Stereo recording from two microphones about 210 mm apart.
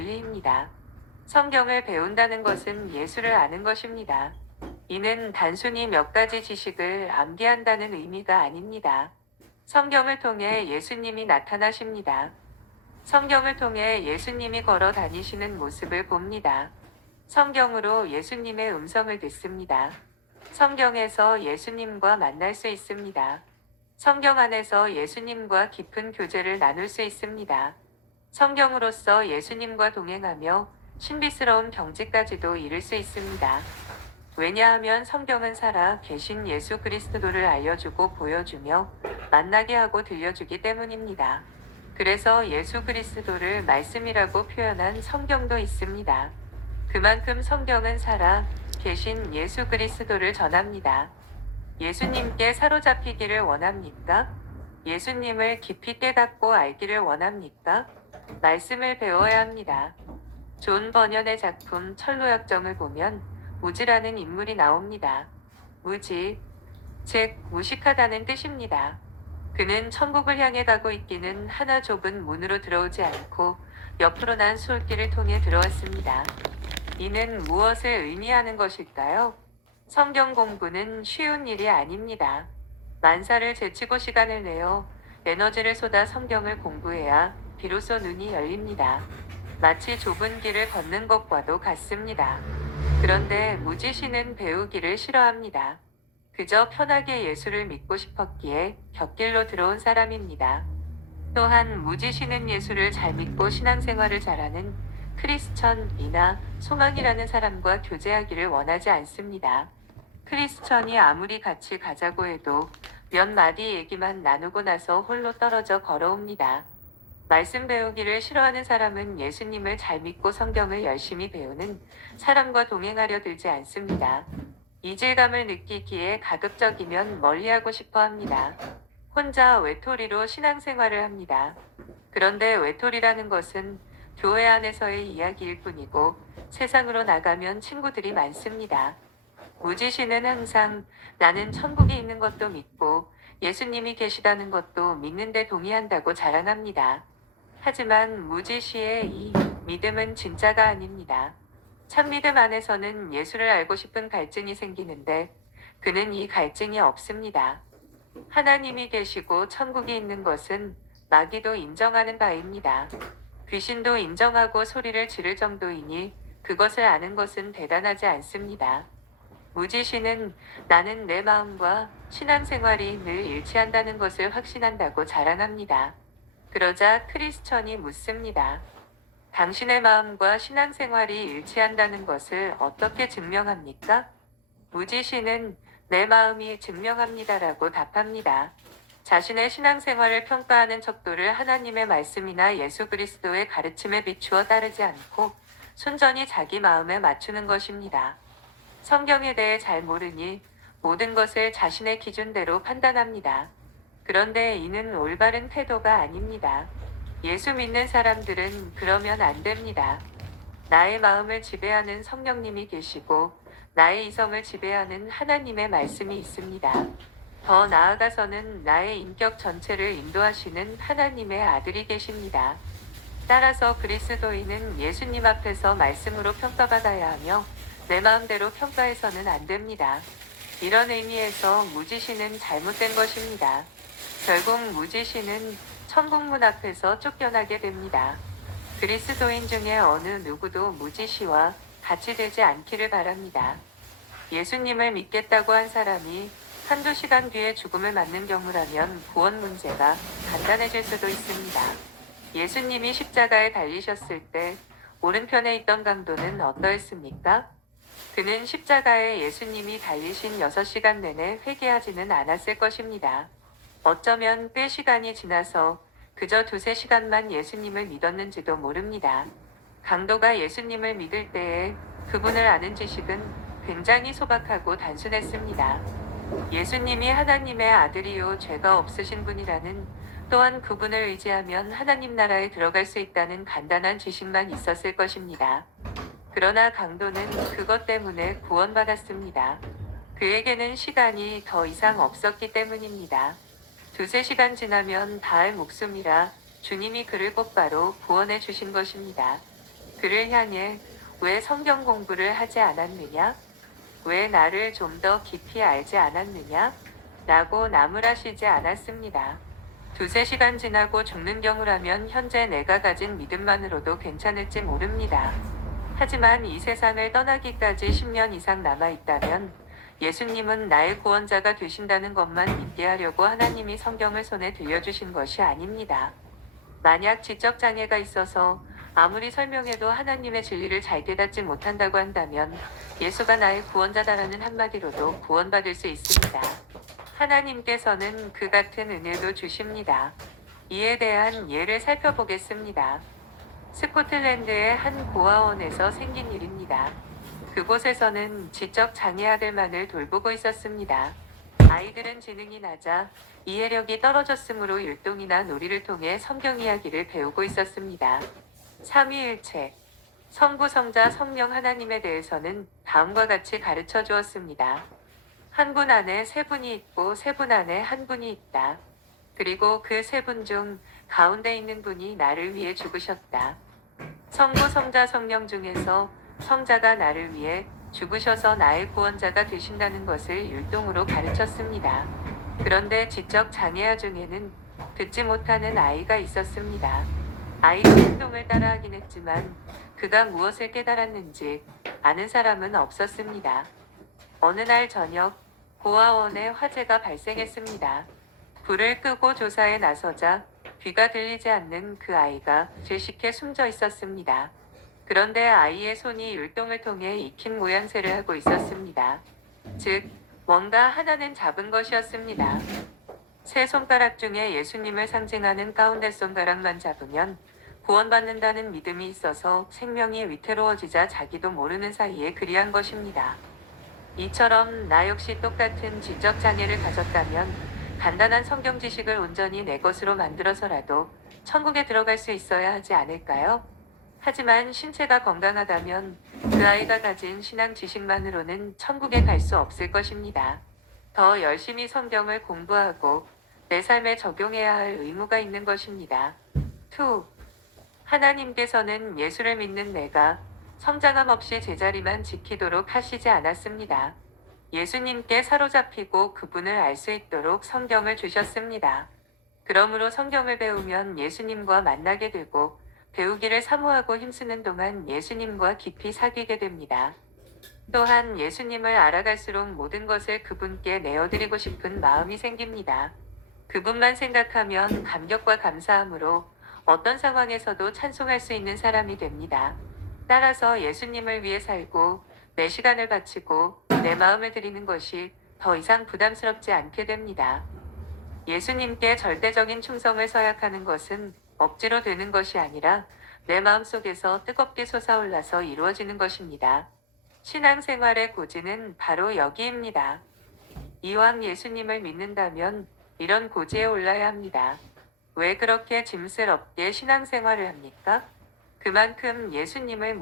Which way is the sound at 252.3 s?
50° left (ahead or behind).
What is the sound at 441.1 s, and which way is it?
A woman's voice, 50° left (ahead or behind).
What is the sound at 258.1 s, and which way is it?
A woman's voice, 50° left (ahead or behind).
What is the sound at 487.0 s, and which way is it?
A woman's voice, 50° left (ahead or behind).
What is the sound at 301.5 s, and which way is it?
A woman's voice, 50° left (ahead or behind).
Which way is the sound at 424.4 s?
50° left (ahead or behind).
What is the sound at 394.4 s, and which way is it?
A woman's voice, 50° left (ahead or behind).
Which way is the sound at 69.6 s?
50° left (ahead or behind).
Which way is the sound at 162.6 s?
50° left (ahead or behind).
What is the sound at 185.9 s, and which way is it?
A woman's voice, 50° left (ahead or behind).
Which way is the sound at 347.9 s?
50° left (ahead or behind).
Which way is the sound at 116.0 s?
45° left (ahead or behind).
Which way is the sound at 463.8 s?
50° left (ahead or behind).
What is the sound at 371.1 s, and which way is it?
A woman's voice, 50° left (ahead or behind).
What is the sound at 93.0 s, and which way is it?
A woman's voice, 50° left (ahead or behind).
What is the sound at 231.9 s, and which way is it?
Speech, 50° left (ahead or behind).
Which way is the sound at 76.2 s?
60° right (ahead or behind).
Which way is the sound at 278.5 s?
50° left (ahead or behind).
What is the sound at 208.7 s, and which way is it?
A woman's voice, 50° left (ahead or behind).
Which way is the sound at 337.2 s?
50° left (ahead or behind).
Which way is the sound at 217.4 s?
50° left (ahead or behind).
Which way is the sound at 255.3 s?
50° left (ahead or behind).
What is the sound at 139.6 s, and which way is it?
A woman's voice, 50° left (ahead or behind).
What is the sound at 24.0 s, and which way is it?
A woman's voice, 50° left (ahead or behind).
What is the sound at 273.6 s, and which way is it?
A woman's voice, 50° left (ahead or behind).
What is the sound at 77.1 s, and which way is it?
A woman's voice, 50° left (ahead or behind).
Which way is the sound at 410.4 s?
50° left (ahead or behind).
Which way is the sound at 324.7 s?
50° left (ahead or behind).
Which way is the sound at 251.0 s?
50° left (ahead or behind).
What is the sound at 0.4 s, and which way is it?
A woman's voice, 50° left (ahead or behind).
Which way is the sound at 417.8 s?
50° left (ahead or behind).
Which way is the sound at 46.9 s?
50° left (ahead or behind).